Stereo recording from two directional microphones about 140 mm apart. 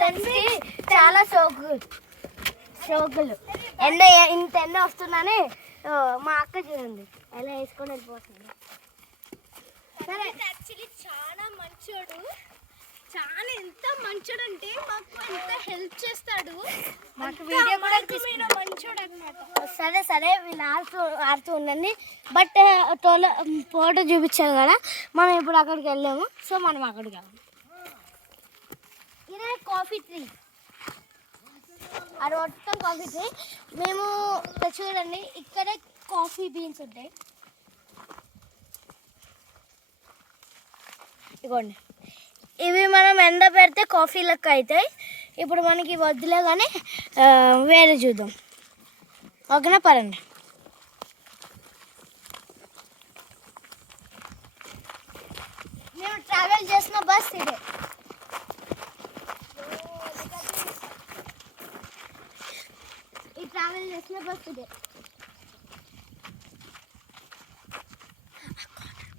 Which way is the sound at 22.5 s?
45° right (ahead or behind).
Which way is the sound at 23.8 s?
35° right (ahead or behind).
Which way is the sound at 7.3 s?
15° left (ahead or behind).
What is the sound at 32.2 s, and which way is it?
Speech, 20° left (ahead or behind).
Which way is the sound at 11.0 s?
50° right (ahead or behind).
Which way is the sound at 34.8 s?
25° right (ahead or behind).